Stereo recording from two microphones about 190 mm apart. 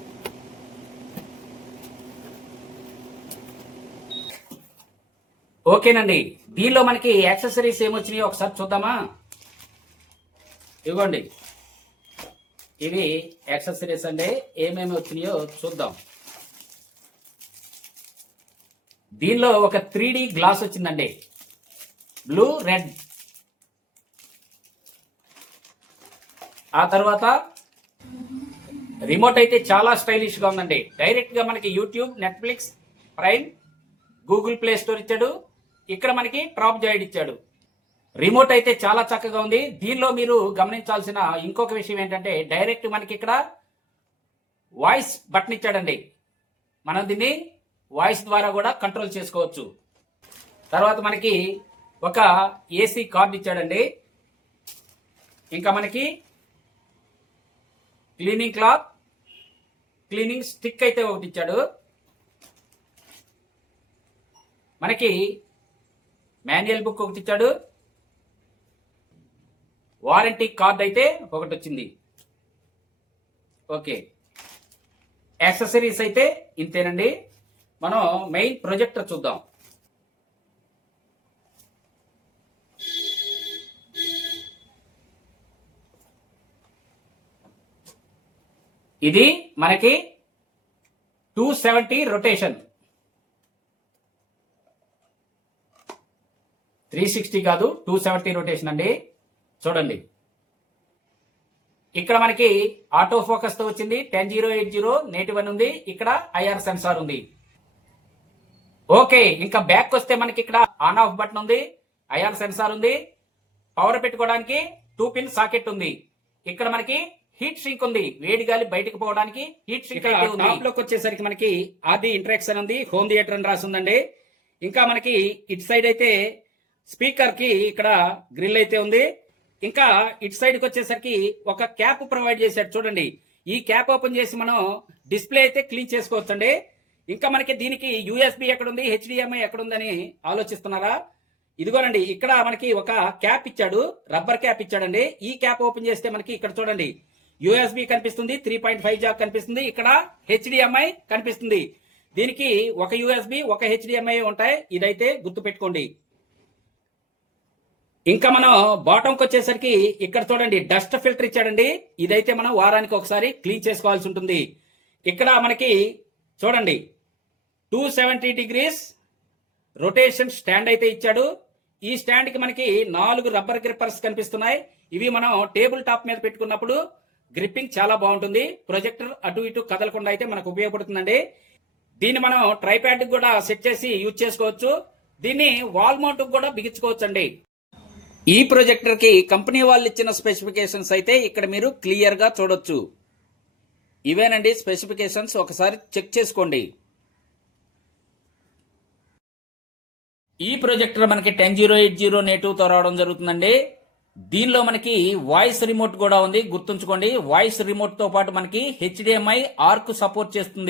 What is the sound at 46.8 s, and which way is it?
Speech, 10° right (ahead or behind).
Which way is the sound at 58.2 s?
5° right (ahead or behind).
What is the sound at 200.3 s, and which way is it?
A man's voice, 30° left (ahead or behind).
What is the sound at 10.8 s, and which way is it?
Speech, 5° right (ahead or behind).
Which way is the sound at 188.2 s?
50° left (ahead or behind).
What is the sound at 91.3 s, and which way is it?
Speech, 5° right (ahead or behind).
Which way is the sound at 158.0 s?
40° right (ahead or behind).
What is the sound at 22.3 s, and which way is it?
Speech, 10° right (ahead or behind).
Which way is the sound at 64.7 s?
5° right (ahead or behind).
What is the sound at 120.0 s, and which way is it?
Speech, 45° right (ahead or behind).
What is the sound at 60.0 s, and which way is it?
Speech, centre (ahead or behind).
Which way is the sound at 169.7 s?
40° right (ahead or behind).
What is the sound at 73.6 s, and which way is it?
Camera, 5° right (ahead or behind).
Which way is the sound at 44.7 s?
10° right (ahead or behind).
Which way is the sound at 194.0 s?
50° left (ahead or behind).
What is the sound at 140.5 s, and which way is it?
Speech, 35° right (ahead or behind).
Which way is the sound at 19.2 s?
10° right (ahead or behind).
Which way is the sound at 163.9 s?
40° right (ahead or behind).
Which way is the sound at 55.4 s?
5° right (ahead or behind).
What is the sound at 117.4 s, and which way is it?
Speech, 5° right (ahead or behind).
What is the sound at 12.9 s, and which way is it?
Speech, 10° right (ahead or behind).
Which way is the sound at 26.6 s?
5° right (ahead or behind).